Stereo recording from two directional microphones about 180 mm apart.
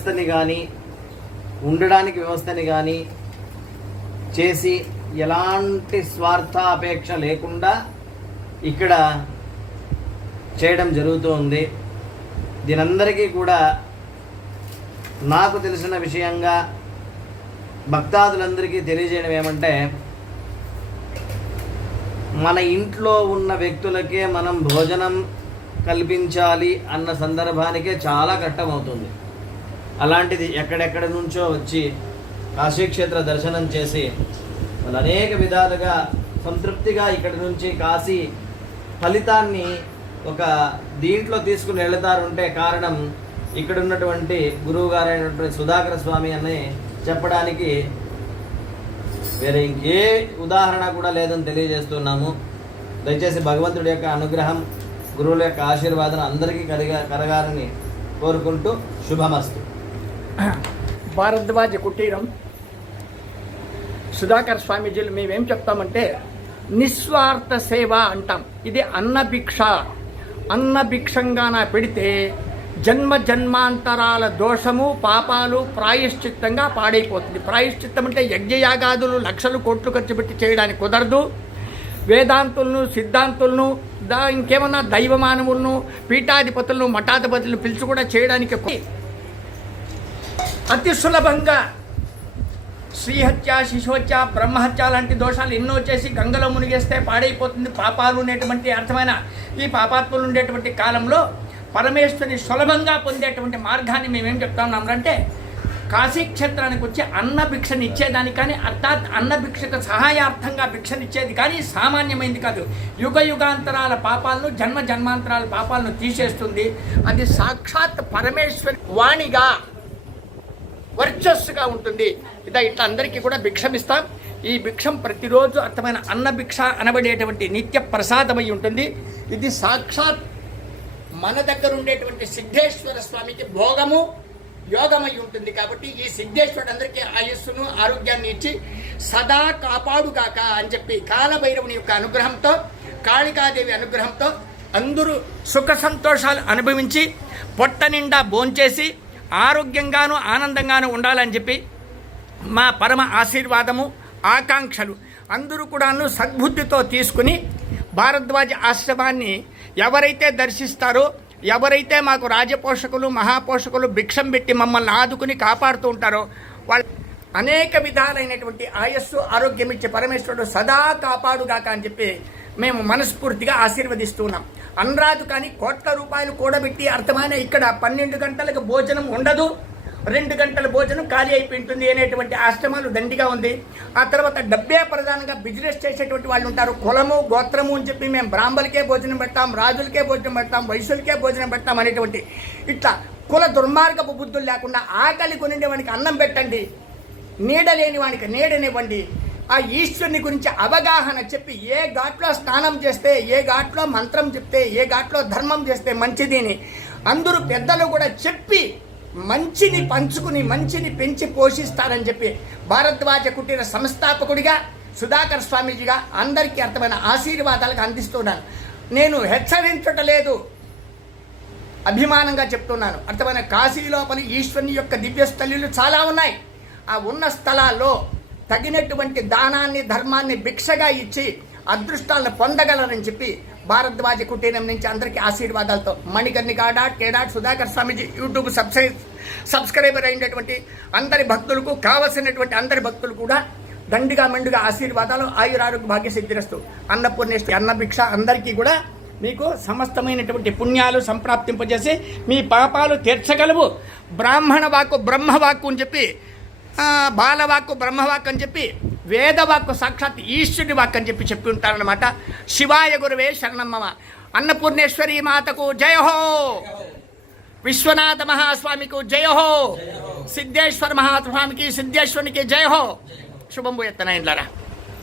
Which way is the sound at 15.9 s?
Centre (ahead or behind).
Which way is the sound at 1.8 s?
5° right (ahead or behind).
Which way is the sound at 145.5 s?
15° right (ahead or behind).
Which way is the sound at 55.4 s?
Centre (ahead or behind).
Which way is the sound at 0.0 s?
5° left (ahead or behind).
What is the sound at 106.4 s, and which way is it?
A woman's voice, centre (ahead or behind).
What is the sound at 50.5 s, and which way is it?
A man's voice, 5° left (ahead or behind).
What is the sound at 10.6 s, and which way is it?
Speech, centre (ahead or behind).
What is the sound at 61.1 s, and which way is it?
Speech, 5° right (ahead or behind).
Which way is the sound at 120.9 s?
5° right (ahead or behind).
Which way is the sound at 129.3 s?
20° right (ahead or behind).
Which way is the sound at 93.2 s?
Centre (ahead or behind).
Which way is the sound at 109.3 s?
Centre (ahead or behind).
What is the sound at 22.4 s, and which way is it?
Speech, 5° right (ahead or behind).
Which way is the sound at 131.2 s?
40° right (ahead or behind).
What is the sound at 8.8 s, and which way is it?
Speech, 5° right (ahead or behind).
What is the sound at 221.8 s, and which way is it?
Speech, 15° right (ahead or behind).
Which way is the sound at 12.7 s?
5° right (ahead or behind).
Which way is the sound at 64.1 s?
10° right (ahead or behind).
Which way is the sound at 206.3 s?
15° right (ahead or behind).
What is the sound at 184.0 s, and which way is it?
Speech, 10° right (ahead or behind).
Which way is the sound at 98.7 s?
Centre (ahead or behind).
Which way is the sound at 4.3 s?
5° right (ahead or behind).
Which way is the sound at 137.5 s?
50° right (ahead or behind).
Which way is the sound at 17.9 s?
Centre (ahead or behind).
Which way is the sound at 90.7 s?
Centre (ahead or behind).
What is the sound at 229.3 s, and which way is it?
A woman's voice, 15° right (ahead or behind).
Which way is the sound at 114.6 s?
Centre (ahead or behind).